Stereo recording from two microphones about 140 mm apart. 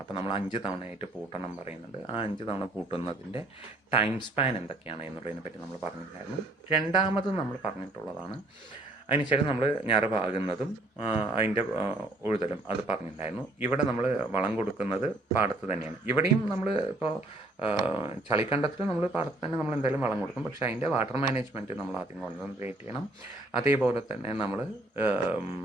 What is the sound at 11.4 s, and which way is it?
Speech, 15° right (ahead or behind).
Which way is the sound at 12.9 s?
15° right (ahead or behind).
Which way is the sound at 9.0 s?
35° left (ahead or behind).